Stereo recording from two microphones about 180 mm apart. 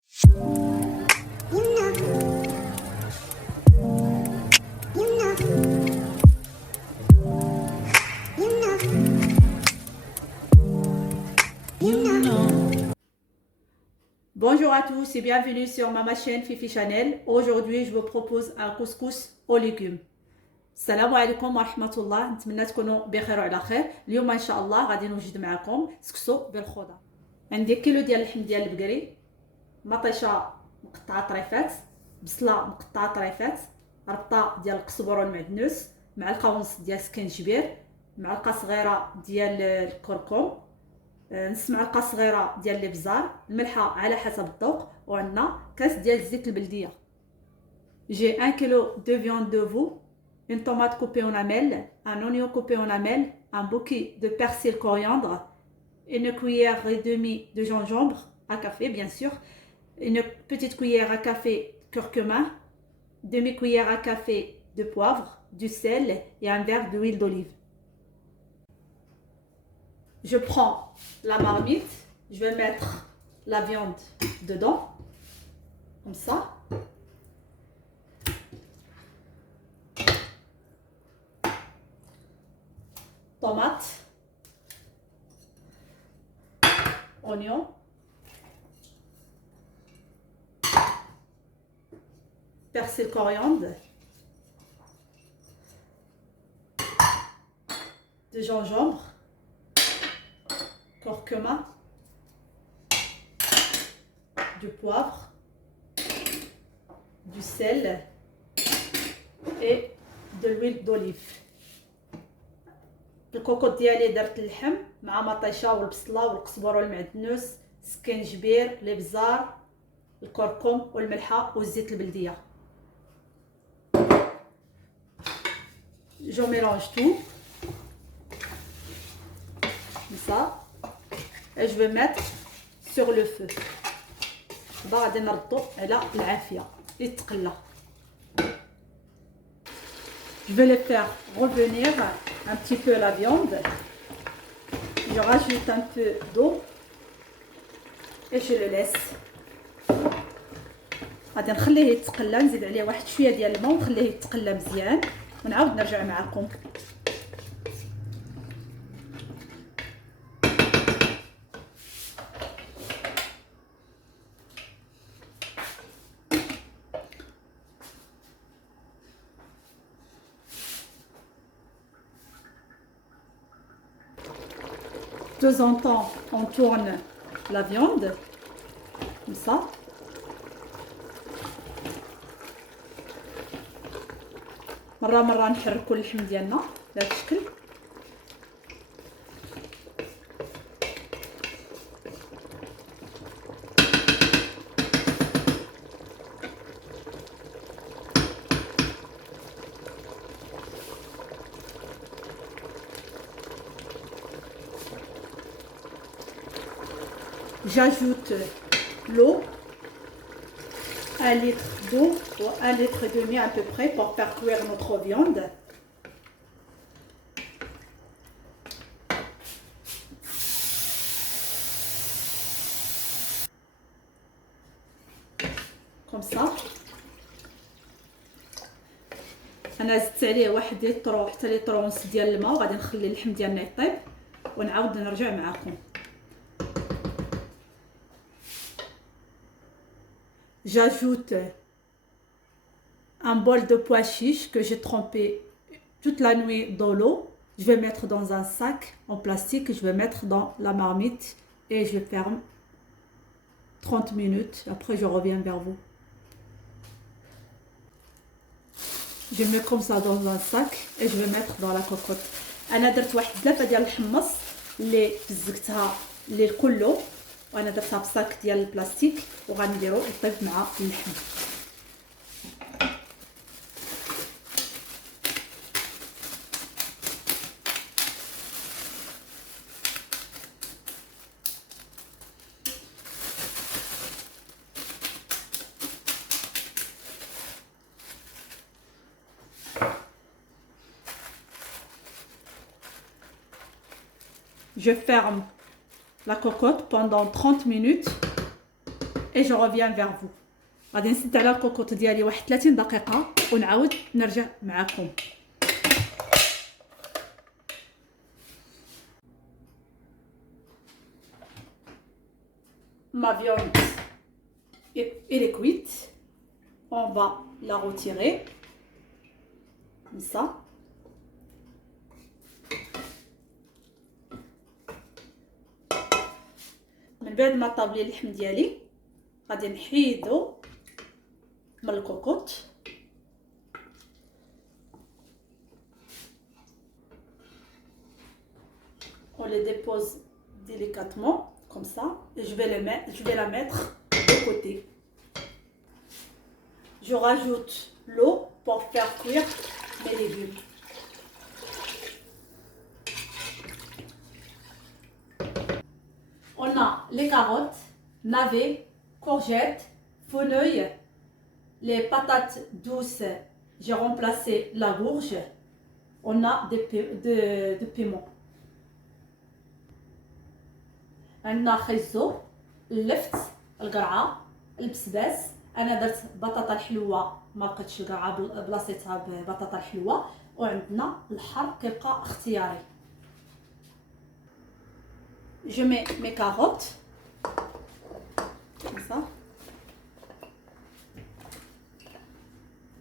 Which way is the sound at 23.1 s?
60° left (ahead or behind).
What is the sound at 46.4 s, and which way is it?
Speech, 55° left (ahead or behind).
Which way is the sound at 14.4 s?
55° left (ahead or behind).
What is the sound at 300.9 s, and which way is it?
A woman's voice, 45° left (ahead or behind).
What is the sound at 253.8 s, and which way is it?
Speech, 55° left (ahead or behind).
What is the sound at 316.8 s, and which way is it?
A woman's voice, 45° left (ahead or behind).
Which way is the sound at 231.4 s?
55° left (ahead or behind).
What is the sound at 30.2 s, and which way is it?
Speech, 70° left (ahead or behind).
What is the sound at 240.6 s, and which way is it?
Speech, 60° left (ahead or behind).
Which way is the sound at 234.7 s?
55° left (ahead or behind).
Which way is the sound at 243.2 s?
65° left (ahead or behind).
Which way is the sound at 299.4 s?
75° left (ahead or behind).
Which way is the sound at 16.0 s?
65° left (ahead or behind).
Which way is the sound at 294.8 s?
65° left (ahead or behind).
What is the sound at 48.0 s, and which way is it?
A woman's voice, 50° left (ahead or behind).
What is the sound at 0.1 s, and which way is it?
Music, centre (ahead or behind).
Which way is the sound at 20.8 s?
60° left (ahead or behind).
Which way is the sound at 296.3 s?
65° left (ahead or behind).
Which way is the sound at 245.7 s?
65° left (ahead or behind).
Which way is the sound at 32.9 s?
60° left (ahead or behind).